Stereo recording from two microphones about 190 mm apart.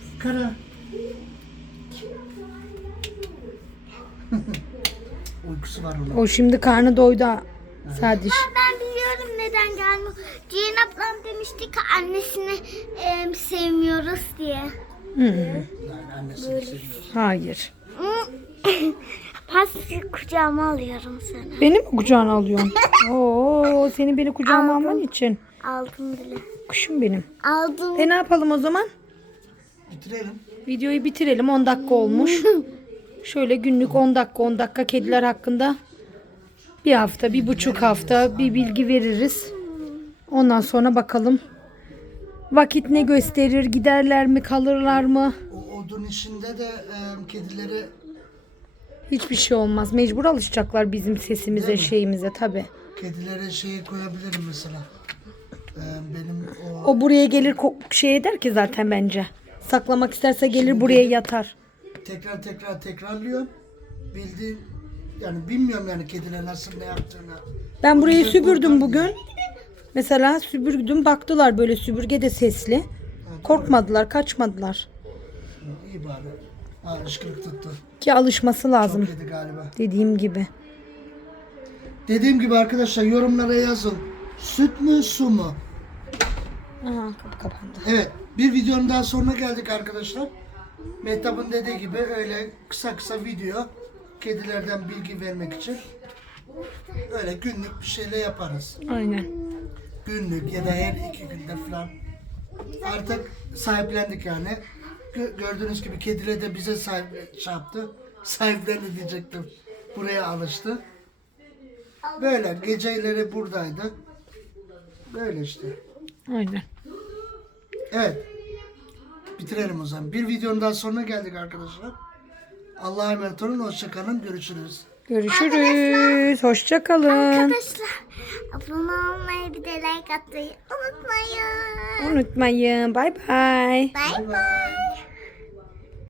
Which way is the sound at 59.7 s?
25° left (ahead or behind).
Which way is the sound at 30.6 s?
Centre (ahead or behind).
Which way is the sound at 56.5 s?
15° left (ahead or behind).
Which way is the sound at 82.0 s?
50° right (ahead or behind).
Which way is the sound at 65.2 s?
15° right (ahead or behind).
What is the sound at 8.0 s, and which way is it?
Child singing, 20° left (ahead or behind).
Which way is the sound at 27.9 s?
10° left (ahead or behind).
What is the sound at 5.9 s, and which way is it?
Speech, 15° left (ahead or behind).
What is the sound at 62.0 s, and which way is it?
Speech, 15° right (ahead or behind).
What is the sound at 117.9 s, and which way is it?
A woman's voice, 10° right (ahead or behind).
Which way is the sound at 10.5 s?
5° left (ahead or behind).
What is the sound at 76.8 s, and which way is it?
Speech, 35° right (ahead or behind).